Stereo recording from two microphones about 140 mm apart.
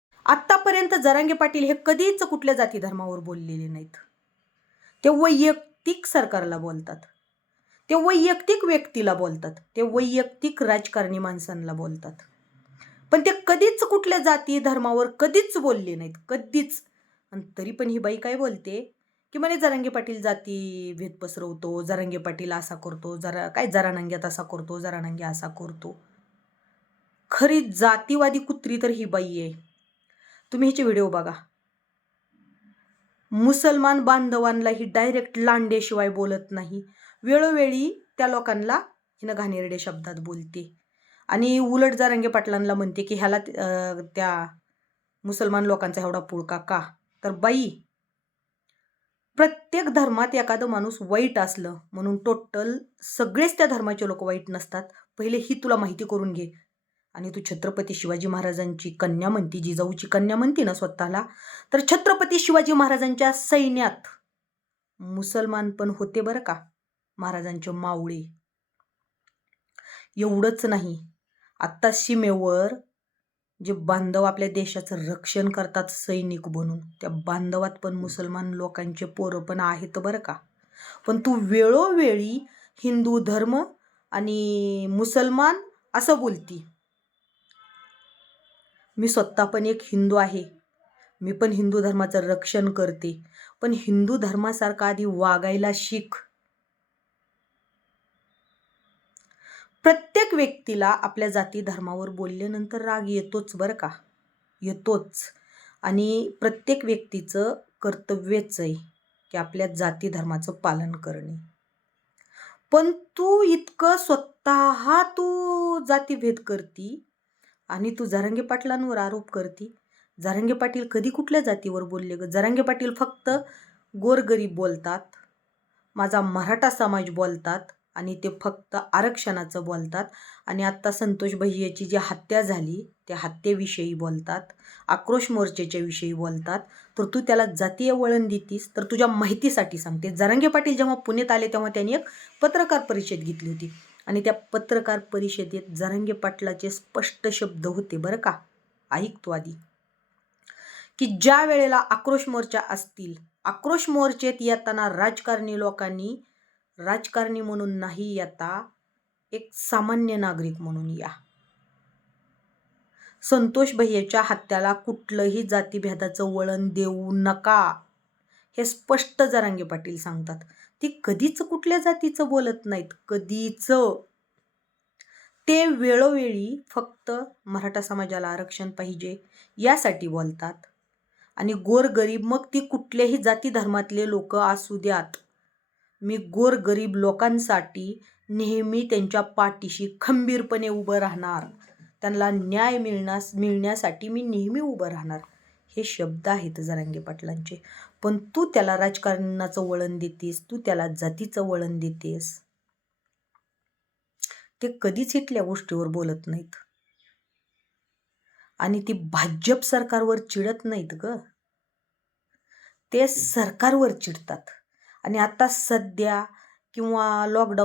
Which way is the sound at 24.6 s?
40° right (ahead or behind).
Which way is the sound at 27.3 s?
40° right (ahead or behind).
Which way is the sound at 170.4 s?
45° right (ahead or behind).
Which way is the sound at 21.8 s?
40° right (ahead or behind).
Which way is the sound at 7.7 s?
40° right (ahead or behind).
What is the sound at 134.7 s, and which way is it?
A woman's voice, 40° right (ahead or behind).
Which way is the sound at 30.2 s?
40° right (ahead or behind).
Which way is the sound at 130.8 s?
45° right (ahead or behind).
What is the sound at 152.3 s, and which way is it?
Speech, 40° right (ahead or behind).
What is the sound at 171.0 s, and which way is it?
Speech, 45° right (ahead or behind).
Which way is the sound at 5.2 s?
40° right (ahead or behind).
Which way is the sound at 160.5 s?
20° right (ahead or behind).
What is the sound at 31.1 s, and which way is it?
Speech, 40° right (ahead or behind).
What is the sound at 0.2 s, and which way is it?
A woman's voice, 45° right (ahead or behind).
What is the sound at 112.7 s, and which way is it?
Speech, 45° right (ahead or behind).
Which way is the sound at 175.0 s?
45° right (ahead or behind).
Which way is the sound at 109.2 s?
40° right (ahead or behind).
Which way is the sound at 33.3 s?
45° right (ahead or behind).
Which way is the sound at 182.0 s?
40° right (ahead or behind).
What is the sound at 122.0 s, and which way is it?
Speech, 40° right (ahead or behind).